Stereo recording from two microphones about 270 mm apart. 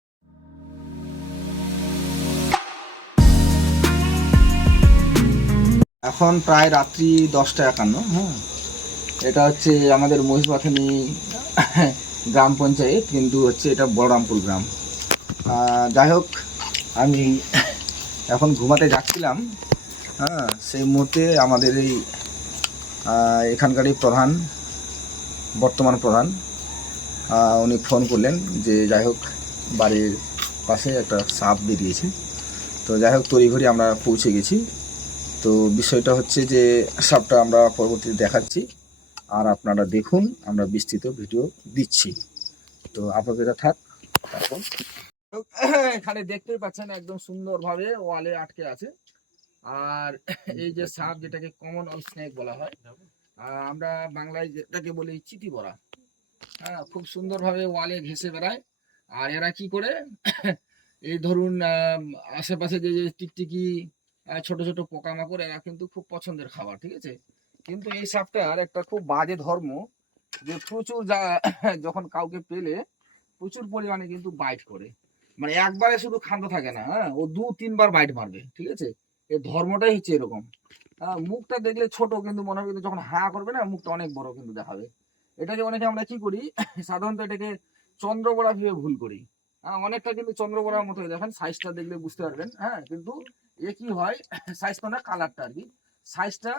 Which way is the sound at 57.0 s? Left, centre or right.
Right.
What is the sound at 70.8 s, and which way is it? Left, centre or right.
A man's voice, centre.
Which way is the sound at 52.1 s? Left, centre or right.
Right.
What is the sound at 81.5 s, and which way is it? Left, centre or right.
A man's voice, centre.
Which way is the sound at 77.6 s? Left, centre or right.
Right.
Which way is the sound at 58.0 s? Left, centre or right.
Right.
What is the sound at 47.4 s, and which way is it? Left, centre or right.
Speech, right.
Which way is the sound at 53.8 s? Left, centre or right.
Right.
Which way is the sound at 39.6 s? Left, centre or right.
Centre.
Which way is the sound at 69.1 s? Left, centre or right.
Centre.